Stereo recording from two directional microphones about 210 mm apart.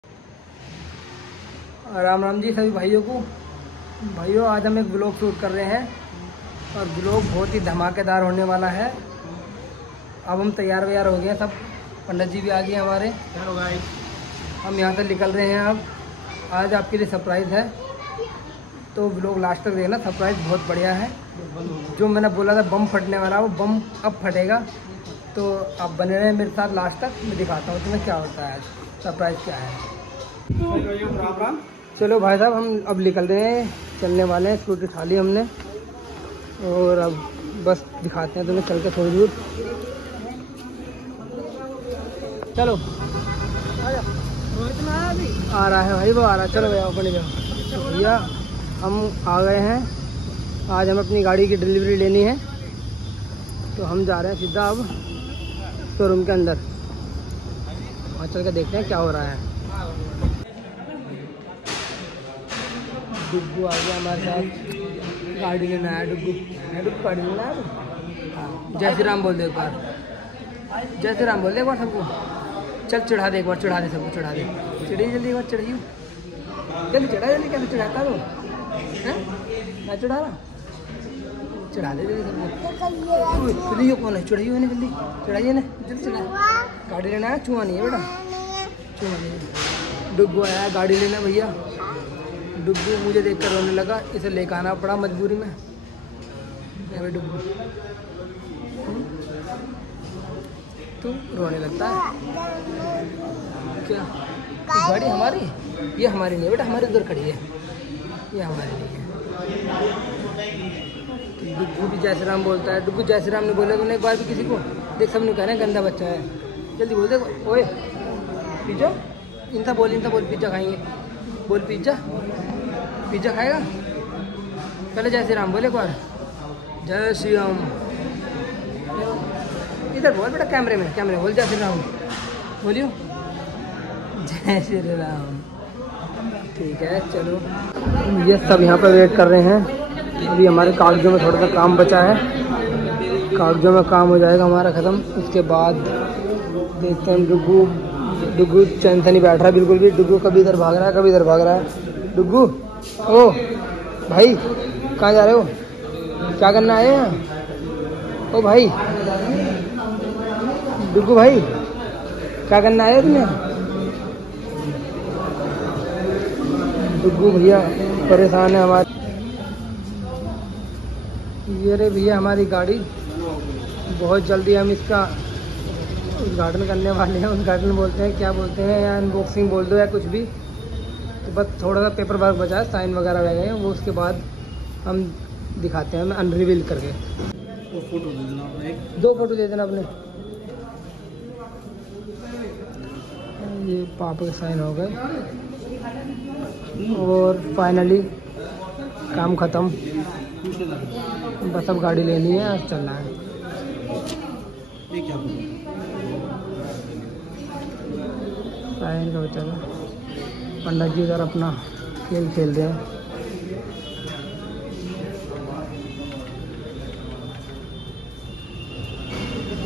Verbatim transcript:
राम राम जी सभी भाइयों को। भाइयों आज हम एक ब्लॉग शूट कर रहे हैं और ब्लॉग बहुत ही धमाकेदार होने वाला है। अब हम तैयार वैयार हो गए, सब पंडित जी भी आ गए हमारे। हेलो गाइस, हम यहाँ से निकल रहे हैं। अब आज आपके लिए सरप्राइज़ है, तो ब्लॉग लास्ट तक देखना। सरप्राइज़ बहुत बढ़िया है। जो मैंने बोला था बम फटने वाला, वो बम अब फटेगा, तो आप बने रहे मेरे साथ लास्ट तक। मैं दिखाता हूँ तुम्हें क्या होता है, सरप्राइज़ क्या है। चलो भाई साहब, हम अब निकल रहे हैं, चलने वाले हैं। स्कूटी उठा ली हमने और अब बस दिखाते हैं तुम्हें चल के थोड़ी दूर। चलो आ रहा है भाई, वो आ रहा है। चलो भैया अपने जाओ। भैया हम आ गए हैं। आज हमें अपनी गाड़ी की डिलीवरी लेनी है, तो हम जा रहे हैं सीधा अब शोरूम के अंदर। और चल के देखते हैं क्या हो रहा है। डुग्गू आ गया हमारे साथ, गाड़ी लेना है। डुग्गू डुग्गू गाड़ी लेना है। हाँ, जय श्री राम बोल दे एक बार। जय श्री राम बोल दे एक बार सबको। चल चढ़ा दे एक बार, चढ़ा दे सबको, चढ़ा दे। चढ़ी जल्दी एक बार, चढ़ियो जल्दी, चढ़ा जल्दी। कैसे चढ़ाता तो है ना, चढ़ा रहा, चढ़ा दे जल्दी सबको। चलिए कौन है, चढ़ाइयो है ना, जल्दी चढ़ाइए ना, जल्दी चढ़ा। गाड़ी लेना है, चुहा नहीं है बेटा, चुहा नहीं है। डुग्गू आया है गाड़ी लेना भैया। डुग्गू मुझे देख कर रोने लगा, इसे लेकर आना पड़ा मजबूरी में। डुग्गू तू रोने लगता है क्या? गाड़ी हमारी, ये हमारी नहीं बेटा, हमारी उधर खड़ी है, ये हमारी नहीं है। तो डुग्गू भी जय श्री राम बोलता है। डुग्गू जय श्री राम ने बोले उन्हें एक बार भी किसी को। देख सब ने कह रहे हैं गंदा बच्चा है। जल्दी बोल दे। ओए पिज्जा, इनसा बोल, इनसा बोल पिज्जा खाएंगे। बोल पिज्जा, पिज्जा खाएगा। पहले जय श्री राम बोले एक बार। जय श्री राम। इधर बोल बेटा, कैमरे में, कैमरे बोल जय श्री राम। बोलियो जय श्री राम। ठीक है चलो, ये सब यहाँ पे वेट कर रहे हैं। अभी हमारे कागजों में थोड़ा सा काम बचा है, कागजों में काम हो जाएगा हमारा ख़त्म। उसके बाद देखते हैं। डुग्गू डुग्गू चैन से नहीं बैठ रहा बिल्कुल भी। डुग्गू कभी इधर भाग रहा है, कभी इधर भाग रहा है। डुग्गू ओ भाई, कहाँ जा रहे हो? क्या करना आए हैं? ओ भाई डुग्गू भाई, क्या करना आए तुम्हें? डुग्गू भैया परेशान है हमारे। ये रे भैया हमारी गाड़ी। बहुत जल्दी हम इसका उद्घाटन करने वाले हैं। उद्घाटन बोलते हैं, क्या बोलते हैं, या अनबॉक्सिंग बोल दो या कुछ भी। तो बस थोड़ा सा पेपर वर्क बचा है, साइन वगैरह रह गए हैं, वो उसके बाद हम दिखाते हैं अनरिवील करके। दो फोटो दे देना अपने, दो फोटो दे देना अपने। ये पापा के साइन हो गए और फाइनली काम ख़त्म। बस अब गाड़ी लेनी है और चलना है। साइन का बच्चा पंडित जी इधर अपना खेल खेल रहे हैं।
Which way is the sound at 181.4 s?
10° left (ahead or behind).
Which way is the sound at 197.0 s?
10° left (ahead or behind).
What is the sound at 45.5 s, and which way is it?
Speech, 10° left (ahead or behind).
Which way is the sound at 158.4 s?
15° left (ahead or behind).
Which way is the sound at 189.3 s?
20° left (ahead or behind).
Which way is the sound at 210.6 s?
5° left (ahead or behind).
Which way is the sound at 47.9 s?
10° left (ahead or behind).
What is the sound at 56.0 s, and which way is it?
Speech, 10° left (ahead or behind).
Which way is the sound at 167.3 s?
5° left (ahead or behind).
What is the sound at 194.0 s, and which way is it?
Speech, 10° left (ahead or behind).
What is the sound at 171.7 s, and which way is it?
Speech, 5° right (ahead or behind).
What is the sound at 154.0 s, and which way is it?
A man's voice, 10° left (ahead or behind).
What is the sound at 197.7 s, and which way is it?
Speech, 10° left (ahead or behind).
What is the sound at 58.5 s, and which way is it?
Speech, 5° left (ahead or behind).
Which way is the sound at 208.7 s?
10° left (ahead or behind).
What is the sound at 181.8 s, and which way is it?
Speech, 5° right (ahead or behind).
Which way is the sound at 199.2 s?
10° left (ahead or behind).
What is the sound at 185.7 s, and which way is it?
Speech, 5° right (ahead or behind).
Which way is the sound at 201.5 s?
10° left (ahead or behind).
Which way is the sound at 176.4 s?
5° left (ahead or behind).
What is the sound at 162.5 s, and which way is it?
Speech, 10° left (ahead or behind).